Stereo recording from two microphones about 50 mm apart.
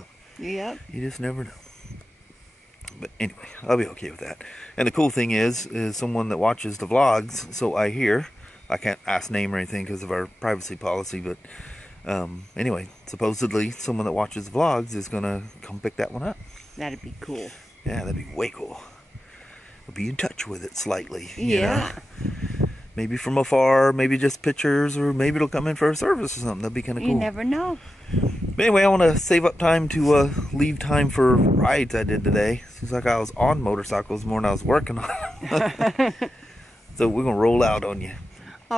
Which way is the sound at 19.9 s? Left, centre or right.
Centre.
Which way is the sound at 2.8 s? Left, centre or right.
Centre.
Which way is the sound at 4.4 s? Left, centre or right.
Centre.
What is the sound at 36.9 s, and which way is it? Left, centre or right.
Speech, centre.